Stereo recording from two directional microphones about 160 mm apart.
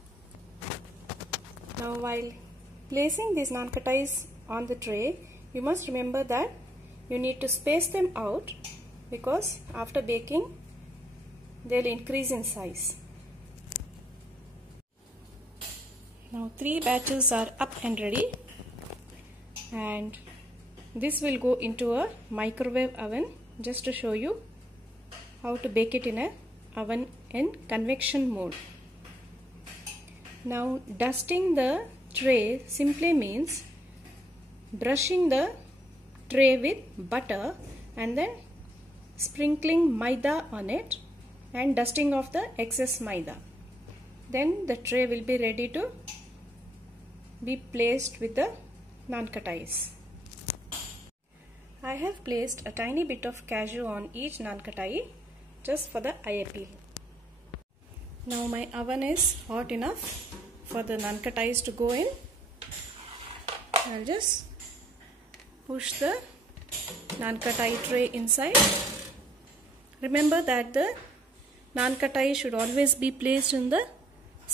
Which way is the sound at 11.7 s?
10° right (ahead or behind).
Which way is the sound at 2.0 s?
15° right (ahead or behind).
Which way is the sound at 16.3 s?
10° right (ahead or behind).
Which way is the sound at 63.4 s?
35° right (ahead or behind).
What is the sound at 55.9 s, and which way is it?
A woman's voice, 10° right (ahead or behind).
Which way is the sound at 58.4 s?
10° right (ahead or behind).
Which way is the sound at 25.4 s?
10° right (ahead or behind).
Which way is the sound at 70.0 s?
10° right (ahead or behind).